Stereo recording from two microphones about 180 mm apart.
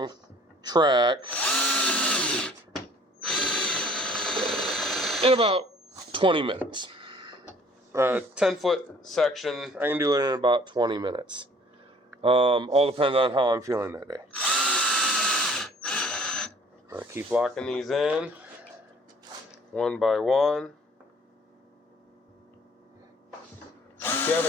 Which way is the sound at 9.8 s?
15° right (ahead or behind).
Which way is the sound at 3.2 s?
Centre (ahead or behind).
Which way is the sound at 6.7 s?
25° right (ahead or behind).